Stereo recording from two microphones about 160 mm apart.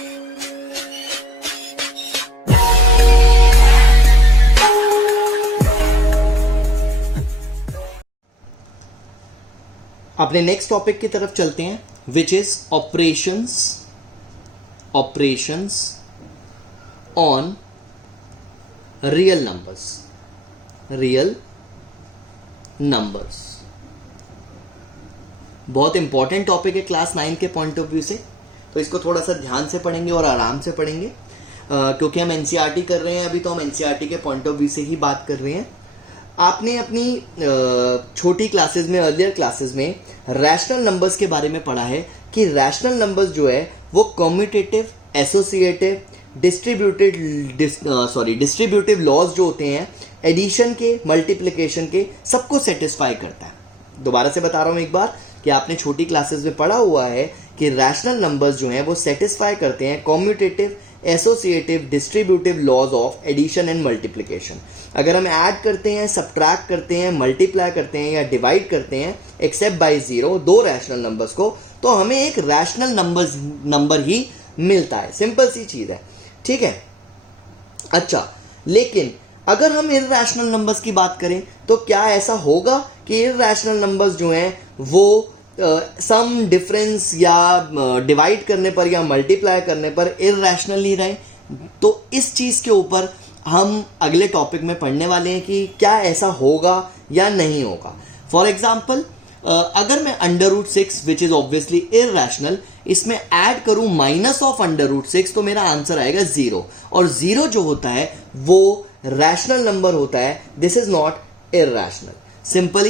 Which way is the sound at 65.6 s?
55° left (ahead or behind).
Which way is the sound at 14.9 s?
50° left (ahead or behind).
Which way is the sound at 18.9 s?
60° left (ahead or behind).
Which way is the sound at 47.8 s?
35° left (ahead or behind).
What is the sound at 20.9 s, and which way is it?
Speech, 60° left (ahead or behind).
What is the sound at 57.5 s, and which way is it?
Speech, 60° left (ahead or behind).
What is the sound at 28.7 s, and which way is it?
Speech, 30° left (ahead or behind).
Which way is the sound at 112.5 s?
55° left (ahead or behind).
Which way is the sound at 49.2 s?
65° left (ahead or behind).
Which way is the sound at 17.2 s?
60° left (ahead or behind).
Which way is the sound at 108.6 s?
65° left (ahead or behind).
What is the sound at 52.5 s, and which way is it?
Speech, 50° left (ahead or behind).